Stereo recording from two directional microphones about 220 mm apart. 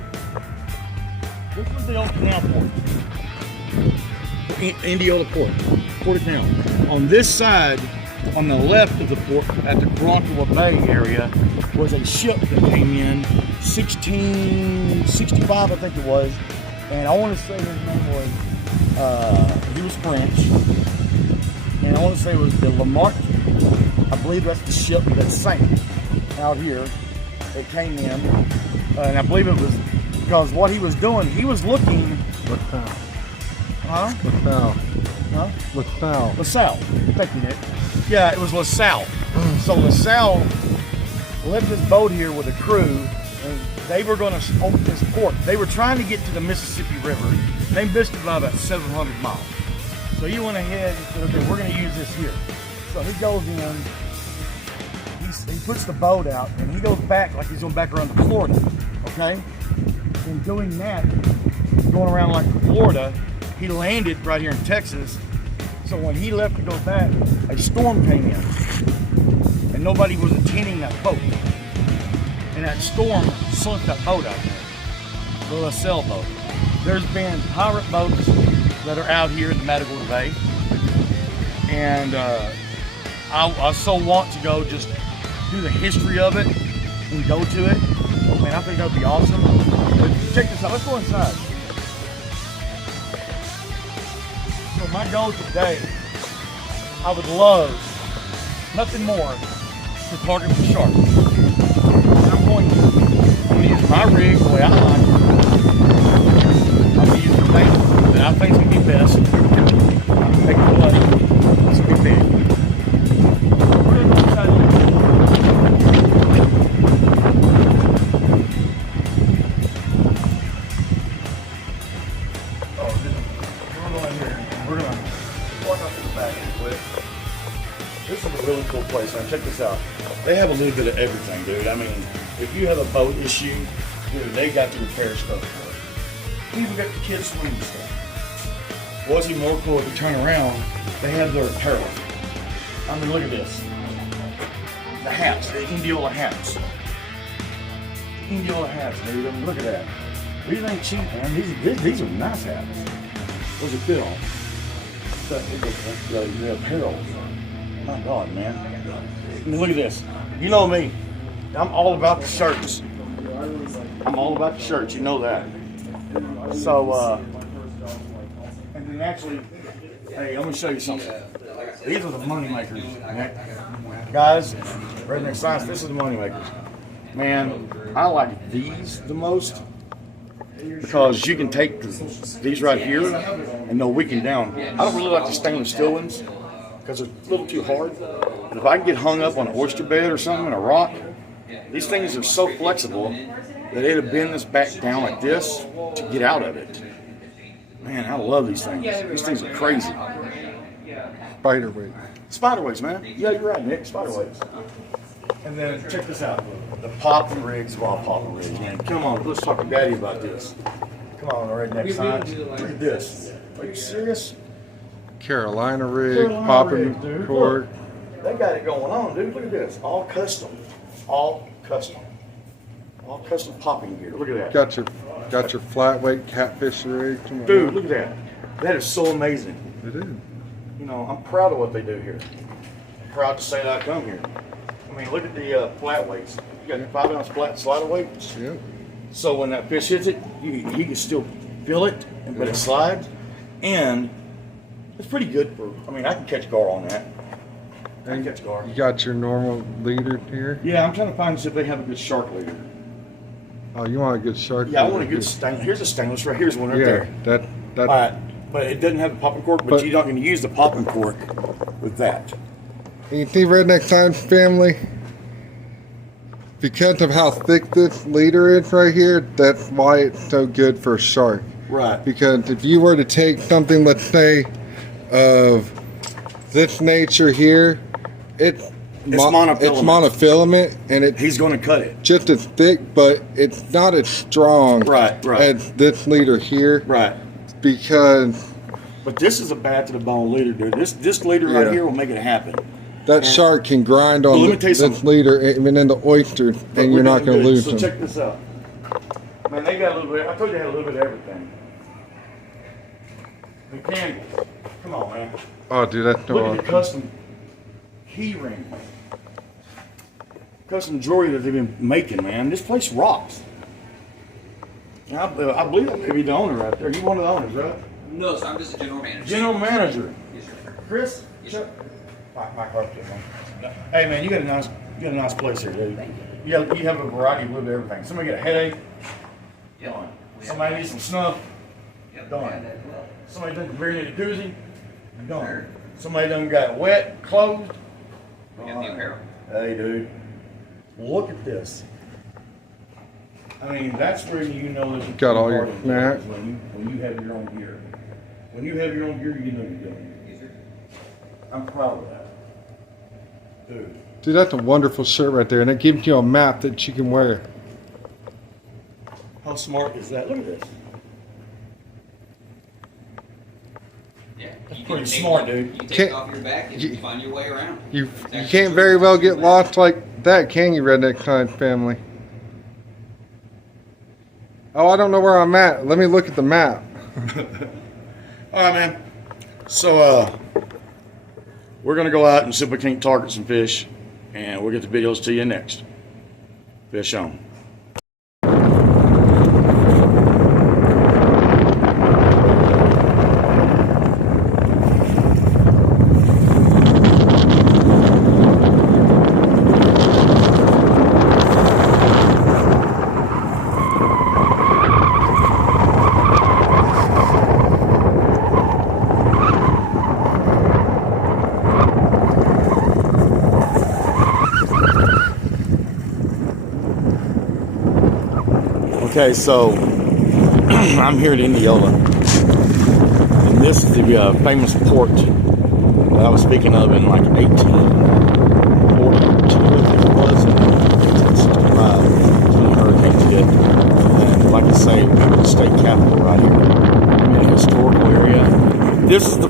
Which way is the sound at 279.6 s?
30° right (ahead or behind).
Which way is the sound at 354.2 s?
20° left (ahead or behind).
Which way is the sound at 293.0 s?
30° right (ahead or behind).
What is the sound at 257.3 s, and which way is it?
A man's voice, 35° left (ahead or behind).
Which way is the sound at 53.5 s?
Centre (ahead or behind).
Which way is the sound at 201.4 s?
20° right (ahead or behind).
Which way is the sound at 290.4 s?
30° left (ahead or behind).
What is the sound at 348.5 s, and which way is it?
Speech, 50° right (ahead or behind).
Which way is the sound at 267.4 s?
15° right (ahead or behind).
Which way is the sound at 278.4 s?
30° right (ahead or behind).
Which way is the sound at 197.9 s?
10° left (ahead or behind).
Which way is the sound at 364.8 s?
35° right (ahead or behind).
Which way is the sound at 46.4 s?
Centre (ahead or behind).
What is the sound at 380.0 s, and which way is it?
Speech, 35° right (ahead or behind).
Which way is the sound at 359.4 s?
55° right (ahead or behind).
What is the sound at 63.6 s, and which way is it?
Speech, 5° left (ahead or behind).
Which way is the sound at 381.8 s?
5° right (ahead or behind).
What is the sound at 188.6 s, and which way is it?
Speech, 10° left (ahead or behind).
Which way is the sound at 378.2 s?
50° right (ahead or behind).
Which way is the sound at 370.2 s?
5° right (ahead or behind).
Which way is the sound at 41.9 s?
15° left (ahead or behind).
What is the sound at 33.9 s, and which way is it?
Speech, 10° left (ahead or behind).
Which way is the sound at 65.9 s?
Centre (ahead or behind).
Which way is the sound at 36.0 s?
20° left (ahead or behind).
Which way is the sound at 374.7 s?
5° right (ahead or behind).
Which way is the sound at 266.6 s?
35° right (ahead or behind).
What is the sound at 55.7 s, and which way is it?
Speech, 15° left (ahead or behind).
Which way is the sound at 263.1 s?
35° right (ahead or behind).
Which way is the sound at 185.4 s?
10° left (ahead or behind).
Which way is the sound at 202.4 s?
Centre (ahead or behind).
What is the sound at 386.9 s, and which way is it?
Speech, 5° right (ahead or behind).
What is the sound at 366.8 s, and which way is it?
A man's voice, 5° right (ahead or behind).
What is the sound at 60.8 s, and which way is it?
Speech, 5° left (ahead or behind).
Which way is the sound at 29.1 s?
10° left (ahead or behind).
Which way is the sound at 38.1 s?
Centre (ahead or behind).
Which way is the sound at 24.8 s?
15° left (ahead or behind).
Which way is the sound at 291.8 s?
35° left (ahead or behind).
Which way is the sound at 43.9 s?
Centre (ahead or behind).